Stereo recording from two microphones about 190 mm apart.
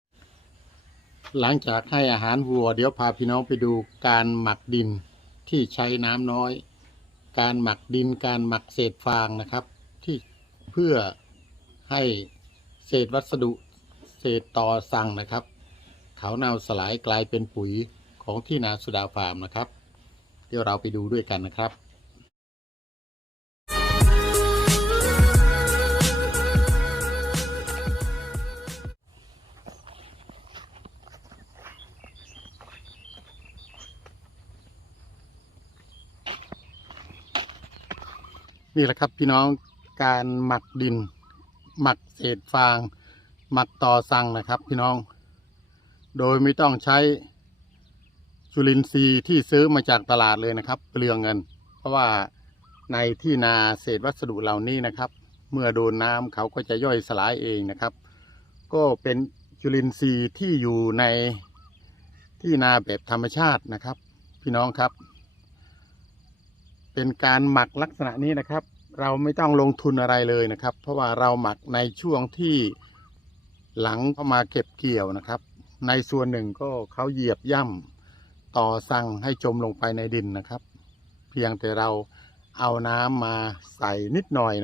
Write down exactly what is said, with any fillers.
หลังจากให้อาหารวัวเดี๋ยวพาพี่น้องไปดูการหมักดินที่ใช้น้ำน้อยการหมักดินการหมักเศษฟางนะครับที่เพื่อให้เศษวัสดุเศษตอสั่งนะครับเขาเน่าสลายกลายเป็นปุ๋ยของที่นาสุดาฟาร์มนะครับเดี๋ยวเราไปดูด้วยกันนะครับนี่แหละครับพี่น้องการหมักดินหมักเศษฟางหมักตอสั่งนะครับพี่น้องโดยไม่ต้องใช้จุลินทรีย์ที่ซื้อมาจากตลาดเลยนะครับเปลืองเงินเพราะว่าในที่นาเศษวัสดุเหล่านี้นะครับเมื่อโดนน้ำเขาก็จะย่อยสลายเองนะครับก็เป็นจุลินทรีย์ที่อยู่ในที่นาแบบธรรมชาตินะครับพี่น้องครับเป็นการหมักลักษณะนี้นะครับเราไม่ต้องลงทุนอะไรเลยนะครับเพราะว่าเราหมักในช่วงที่หลังเข้ามาเก็บเกี่ยวนะครับในส่วนหนึ่งก็เขาเหยียบย่ำต่อสั่งให้จมลงไปในดินนะครับเพียงแต่เราเอาน้ำมาใส่นิดหน่อย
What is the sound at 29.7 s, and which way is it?
Walk, 30° right (ahead or behind).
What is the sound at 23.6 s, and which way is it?
Music, centre (ahead or behind).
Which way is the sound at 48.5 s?
20° left (ahead or behind).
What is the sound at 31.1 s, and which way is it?
Horse, 20° right (ahead or behind).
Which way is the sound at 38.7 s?
20° left (ahead or behind).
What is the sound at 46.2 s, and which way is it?
Speech, 20° left (ahead or behind).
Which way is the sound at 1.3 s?
25° left (ahead or behind).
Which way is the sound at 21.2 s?
25° left (ahead or behind).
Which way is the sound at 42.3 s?
25° left (ahead or behind).